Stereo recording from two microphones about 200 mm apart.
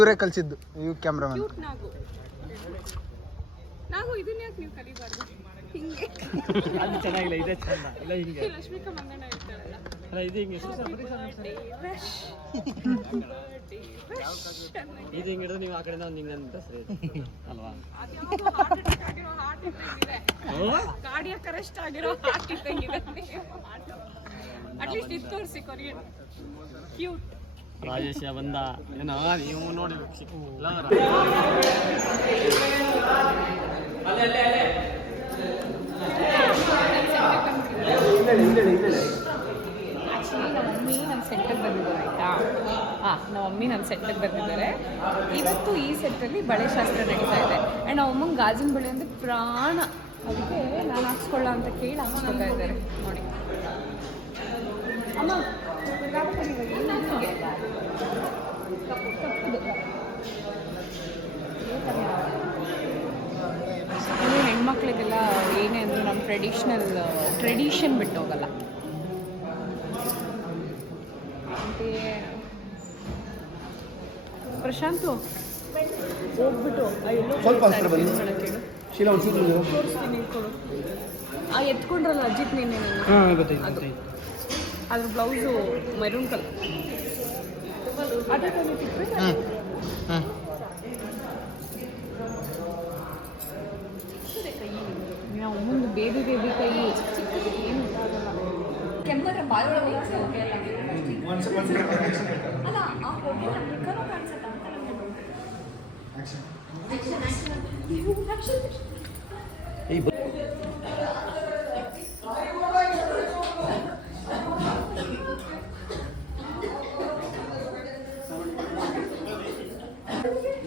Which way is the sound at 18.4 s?
10° right (ahead or behind).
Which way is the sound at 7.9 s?
55° right (ahead or behind).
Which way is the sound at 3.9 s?
Centre (ahead or behind).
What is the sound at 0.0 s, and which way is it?
Speech, 20° right (ahead or behind).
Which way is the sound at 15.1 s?
45° right (ahead or behind).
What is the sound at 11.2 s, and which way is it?
Speech, centre (ahead or behind).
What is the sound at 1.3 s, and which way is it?
Speech, centre (ahead or behind).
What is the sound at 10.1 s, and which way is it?
Speech, 50° right (ahead or behind).